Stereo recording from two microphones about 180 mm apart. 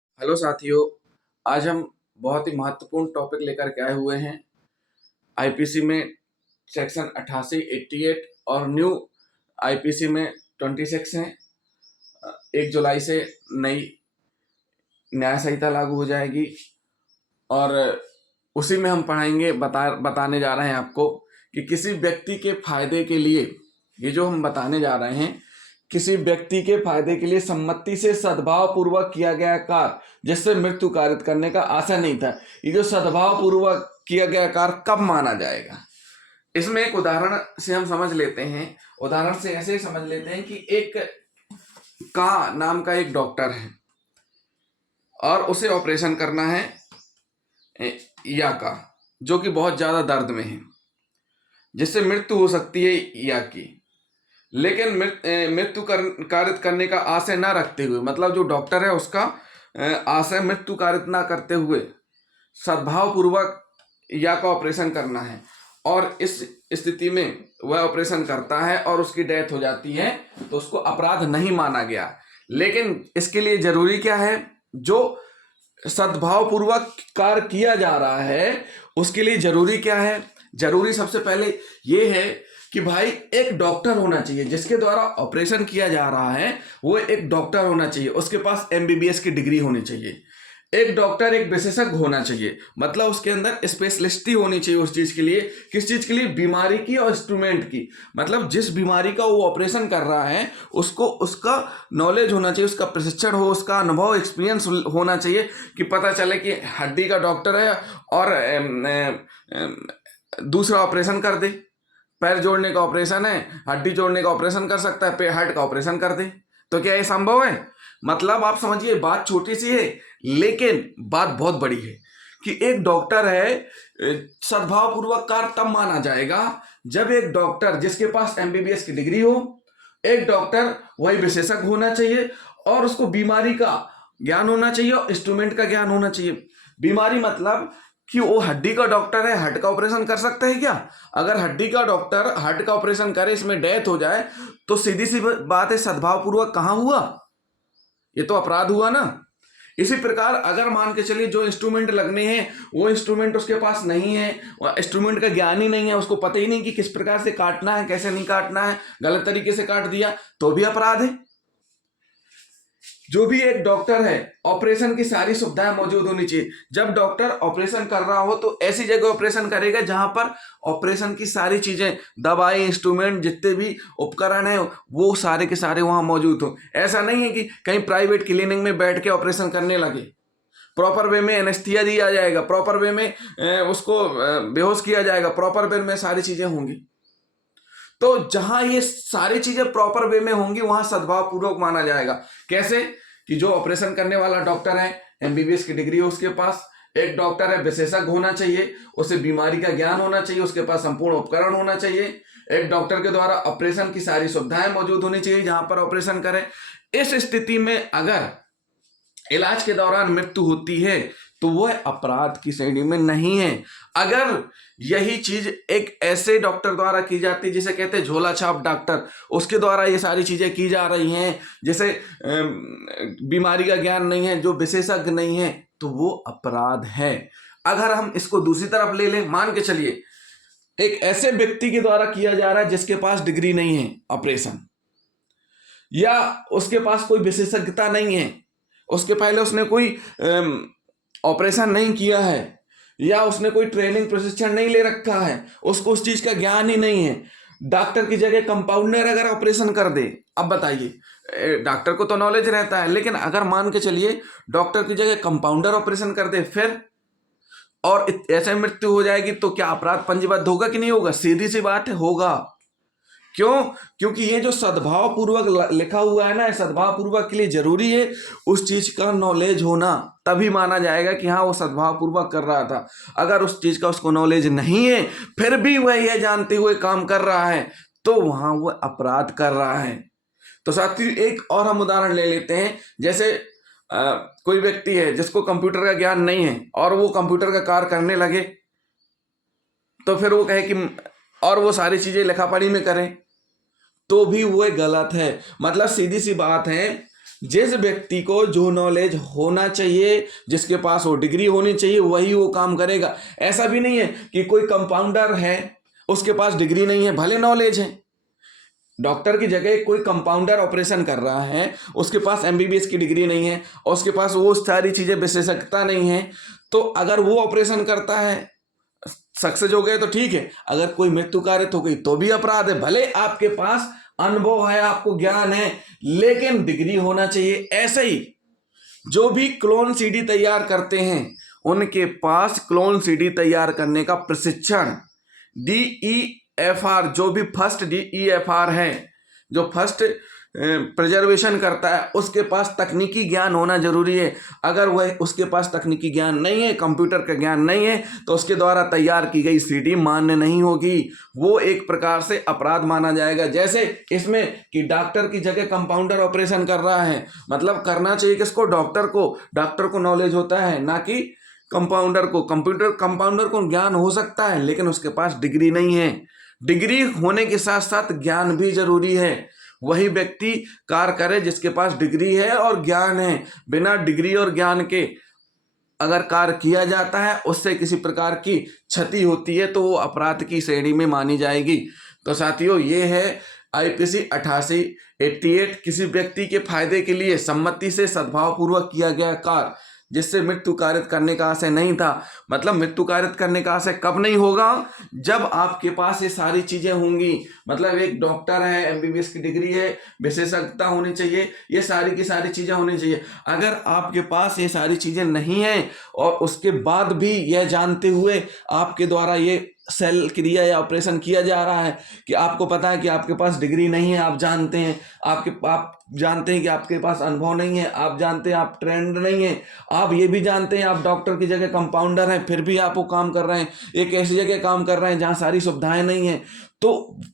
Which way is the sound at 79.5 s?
20° right (ahead or behind).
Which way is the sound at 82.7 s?
45° left (ahead or behind).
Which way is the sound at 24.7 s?
25° right (ahead or behind).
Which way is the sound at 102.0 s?
30° left (ahead or behind).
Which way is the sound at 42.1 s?
10° left (ahead or behind).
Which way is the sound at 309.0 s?
40° right (ahead or behind).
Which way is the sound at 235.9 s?
40° right (ahead or behind).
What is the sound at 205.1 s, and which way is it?
Speech, 90° left.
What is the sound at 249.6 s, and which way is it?
A man's voice, 15° right (ahead or behind).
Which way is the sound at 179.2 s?
25° left (ahead or behind).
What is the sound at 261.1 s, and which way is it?
Speech, 5° left (ahead or behind).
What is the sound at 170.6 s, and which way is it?
A man's voice, 20° left (ahead or behind).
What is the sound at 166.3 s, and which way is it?
Speech, 90° left.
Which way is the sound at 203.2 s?
75° left (ahead or behind).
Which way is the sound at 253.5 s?
25° right (ahead or behind).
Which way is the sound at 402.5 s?
85° left.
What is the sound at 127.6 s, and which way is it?
Speech, 75° left (ahead or behind).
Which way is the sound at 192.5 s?
50° left (ahead or behind).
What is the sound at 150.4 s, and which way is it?
Speech, 50° left (ahead or behind).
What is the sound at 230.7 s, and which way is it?
Speech, 25° right (ahead or behind).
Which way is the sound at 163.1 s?
80° left.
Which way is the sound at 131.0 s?
75° left (ahead or behind).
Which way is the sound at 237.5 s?
45° right (ahead or behind).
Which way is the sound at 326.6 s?
45° right (ahead or behind).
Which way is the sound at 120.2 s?
5° left (ahead or behind).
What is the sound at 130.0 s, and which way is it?
Speech, 85° left.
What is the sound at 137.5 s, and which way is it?
Speech, 25° left (ahead or behind).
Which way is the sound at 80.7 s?
20° left (ahead or behind).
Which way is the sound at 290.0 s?
15° right (ahead or behind).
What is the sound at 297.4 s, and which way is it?
A man's voice, 40° right (ahead or behind).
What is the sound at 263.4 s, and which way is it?
Speech, 5° right (ahead or behind).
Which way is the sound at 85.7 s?
45° left (ahead or behind).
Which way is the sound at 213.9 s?
Centre (ahead or behind).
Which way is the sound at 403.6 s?
55° left (ahead or behind).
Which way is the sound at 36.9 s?
15° left (ahead or behind).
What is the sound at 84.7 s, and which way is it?
Speech, 75° left (ahead or behind).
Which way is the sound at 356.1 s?
45° right (ahead or behind).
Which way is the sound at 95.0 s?
50° left (ahead or behind).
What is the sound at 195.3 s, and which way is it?
Speech, 75° left (ahead or behind).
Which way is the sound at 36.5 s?
Centre (ahead or behind).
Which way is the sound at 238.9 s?
30° right (ahead or behind).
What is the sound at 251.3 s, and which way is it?
Speech, 10° right (ahead or behind).